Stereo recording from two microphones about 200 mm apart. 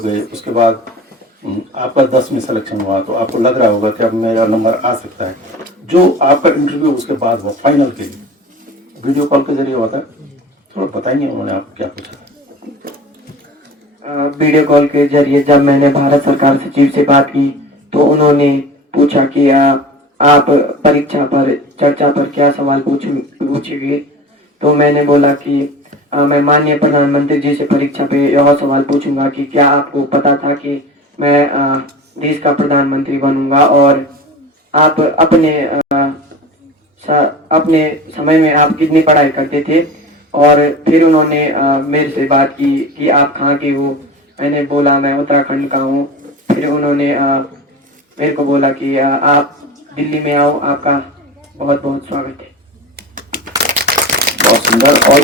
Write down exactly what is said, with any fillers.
गए, उसके बाद आपका दस में सिलेक्शन हुआ तो आपको लग रहा होगा कि अब मेरा नंबर आ सकता है। जो आपका इंटरव्यू उसके बाद हुआ फाइनल के लिए वीडियो कॉल के जरिए होता है, थोड़ा बताएंगे उन्होंने आपको क्या पूछा? वीडियो कॉल के जरिए जब मैंने भारत सरकार सचिव से बात की तो उन्होंने पूछा कि आ, आप परीक्षा पर चर्चा पर क्या सवाल पूछेंगे, तो मैंने बोला कि आ, मैं माननीय प्रधानमंत्री जी से परीक्षा पे यह सवाल पूछूंगा कि क्या आपको पता था कि मैं आ, देश का प्रधानमंत्री बनूंगा और आप अपने आ, सा, अपने समय में आप कितनी पढ़ाई करते थे। और फिर उन्होंने आ, मेरे से बात की कि आप कहाँ के हो, मैंने बोला मैं उत्तराखंड का हूँ। फिर उन्होंने आ, मेरे को बोला कि आ, आप दिल्ली में आओ, आपका बहुत बहुत स्वागत है। बहुत सुंदर। और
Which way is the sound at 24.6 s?
30° right (ahead or behind).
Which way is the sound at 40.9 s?
30° right (ahead or behind).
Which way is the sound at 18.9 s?
35° right (ahead or behind).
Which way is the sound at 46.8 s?
35° right (ahead or behind).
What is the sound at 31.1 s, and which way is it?
Speech, 30° right (ahead or behind).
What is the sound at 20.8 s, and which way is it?
Speech, 30° right (ahead or behind).